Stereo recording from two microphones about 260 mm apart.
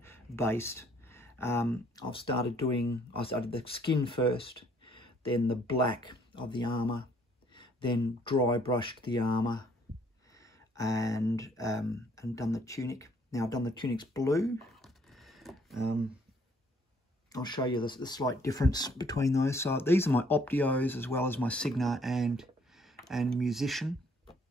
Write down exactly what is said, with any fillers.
based. Um, I've started doing, I started the skin first, then the black of the armour, then dry brushed the armour and, um, and done the tunic. Now I've done the tunic's blue. Um, I'll show you the, the slight difference between those. So these are my Optios as well as my Signa and, and Musician.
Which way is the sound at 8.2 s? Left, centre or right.
Left.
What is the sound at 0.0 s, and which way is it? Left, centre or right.
Speech, centre.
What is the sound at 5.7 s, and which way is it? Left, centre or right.
Speech, centre.